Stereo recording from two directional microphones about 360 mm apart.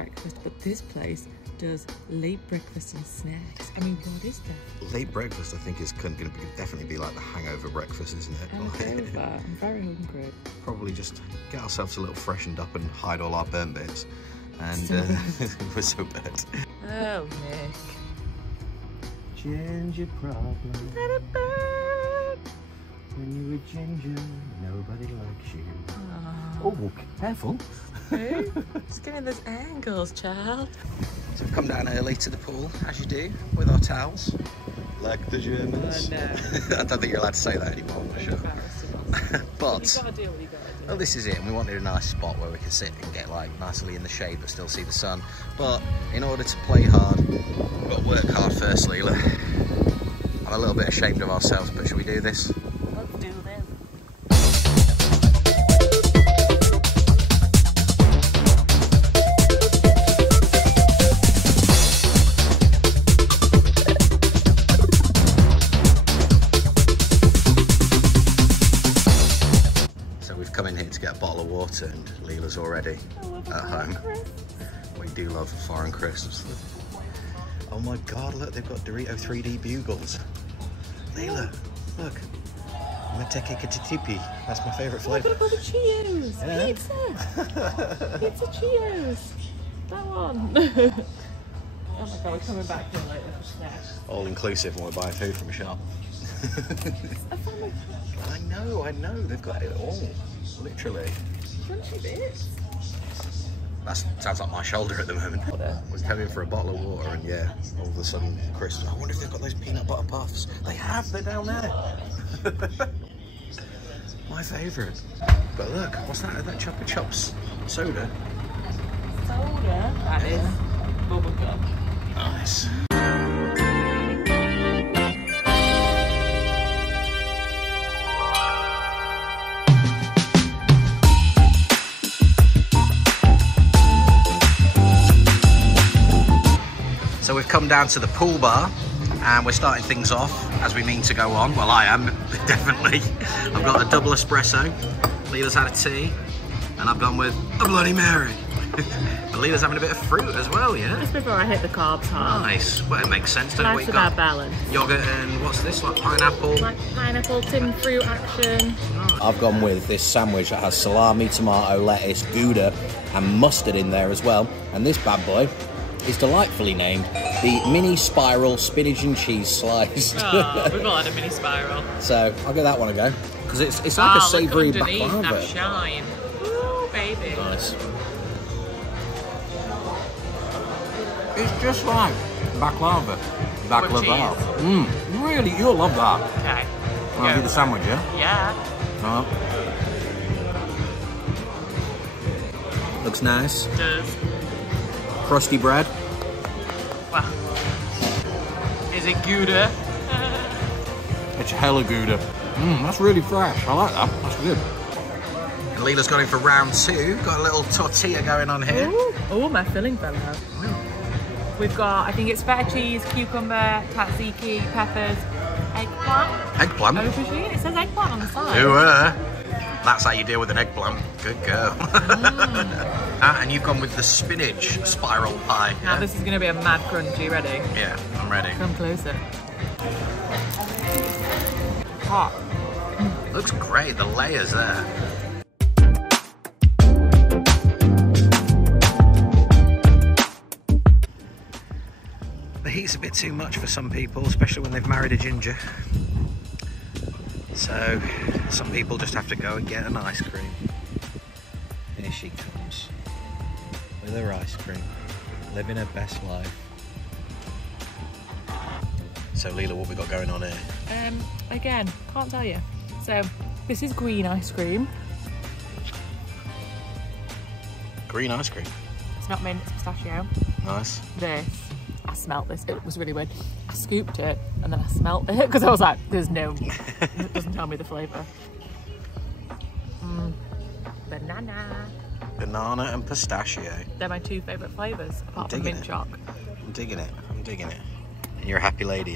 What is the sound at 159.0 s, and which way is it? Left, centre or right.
Speech, centre.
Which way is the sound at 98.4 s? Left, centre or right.
Centre.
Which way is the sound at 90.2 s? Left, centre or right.
Centre.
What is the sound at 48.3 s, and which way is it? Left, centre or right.
Speech, centre.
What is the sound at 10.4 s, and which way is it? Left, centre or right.
Speech, centre.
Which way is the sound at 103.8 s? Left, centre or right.
Centre.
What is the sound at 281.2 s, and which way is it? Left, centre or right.
A man's voice, centre.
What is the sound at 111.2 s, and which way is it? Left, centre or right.
A man's voice, centre.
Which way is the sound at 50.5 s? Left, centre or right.
Centre.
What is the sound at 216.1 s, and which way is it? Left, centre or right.
A man's voice, centre.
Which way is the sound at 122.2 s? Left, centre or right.
Centre.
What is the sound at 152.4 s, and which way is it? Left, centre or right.
Speech, centre.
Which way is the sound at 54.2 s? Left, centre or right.
Centre.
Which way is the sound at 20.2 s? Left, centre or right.
Centre.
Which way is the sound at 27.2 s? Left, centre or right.
Centre.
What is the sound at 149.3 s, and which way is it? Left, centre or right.
Speech, centre.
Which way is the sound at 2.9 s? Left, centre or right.
Left.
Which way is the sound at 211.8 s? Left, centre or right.
Centre.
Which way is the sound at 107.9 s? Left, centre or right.
Centre.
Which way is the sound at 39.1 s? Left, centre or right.
Centre.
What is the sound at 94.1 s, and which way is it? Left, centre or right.
Speech, centre.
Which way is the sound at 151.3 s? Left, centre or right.
Centre.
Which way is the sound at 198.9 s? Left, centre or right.
Centre.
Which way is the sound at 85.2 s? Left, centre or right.
Centre.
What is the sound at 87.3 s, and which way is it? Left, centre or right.
Speech, centre.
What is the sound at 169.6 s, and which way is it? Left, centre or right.
Speech, centre.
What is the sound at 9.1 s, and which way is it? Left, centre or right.
Speech, left.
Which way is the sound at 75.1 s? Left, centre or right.
Centre.